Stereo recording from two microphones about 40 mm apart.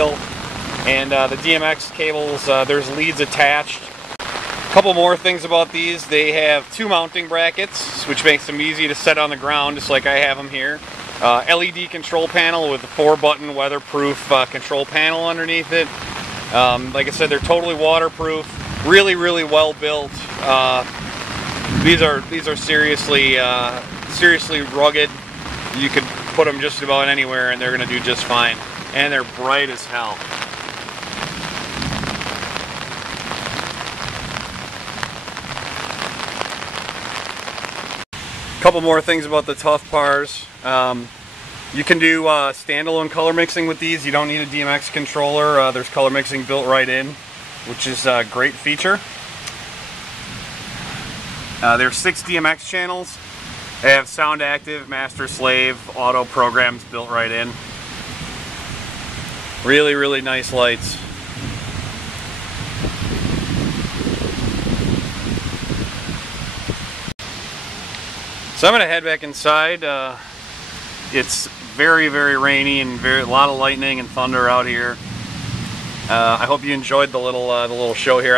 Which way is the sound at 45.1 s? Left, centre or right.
Left.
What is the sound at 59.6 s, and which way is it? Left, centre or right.
Speech, centre.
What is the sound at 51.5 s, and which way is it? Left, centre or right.
Speech, centre.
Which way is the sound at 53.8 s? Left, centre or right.
Left.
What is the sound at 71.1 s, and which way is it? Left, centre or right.
Speech, centre.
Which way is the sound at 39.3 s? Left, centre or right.
Left.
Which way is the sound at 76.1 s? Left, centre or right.
Centre.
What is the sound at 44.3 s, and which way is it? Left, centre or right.
Speech, left.